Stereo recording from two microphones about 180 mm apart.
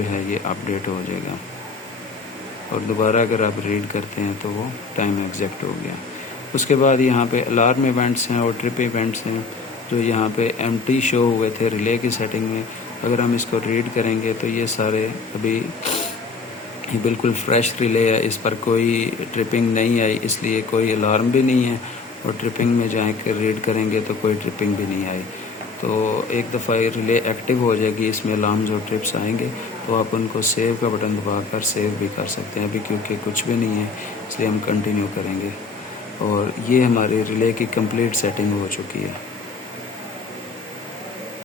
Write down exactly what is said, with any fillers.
है ये अपडेट हो जाएगा और दोबारा अगर आप रीड करते हैं तो वो टाइम एग्जैक्ट हो गया। उसके बाद यहाँ पे अलार्म इवेंट्स हैं और ट्रिप इवेंट्स हैं जो यहाँ पे एम्प्टी शो हुए थे रिले की सेटिंग में। अगर हम इसको रीड करेंगे तो ये सारे अभी ये बिल्कुल फ्रेश रिले है, इस पर कोई ट्रिपिंग नहीं आई, इसलिए कोई अलार्म भी नहीं है और ट्रिपिंग में जाकर रीड करेंगे तो कोई ट्रिपिंग भी नहीं आई। तो एक दफ़ा ये रिले एक्टिव हो जाएगी, इसमें अलार्म्स और ट्रिप्स आएंगे तो आप उनको सेव का बटन दबाकर सेव भी कर सकते हैं। अभी क्योंकि कुछ भी नहीं है इसलिए हम कंटिन्यू करेंगे और ये हमारी रिले की कंप्लीट सेटिंग हो चुकी है।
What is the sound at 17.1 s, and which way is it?
Speech, 40° left (ahead or behind).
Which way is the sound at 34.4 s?
45° left (ahead or behind).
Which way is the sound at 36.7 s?
45° left (ahead or behind).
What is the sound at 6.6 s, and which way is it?
Speech, 45° left (ahead or behind).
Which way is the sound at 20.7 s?
45° left (ahead or behind).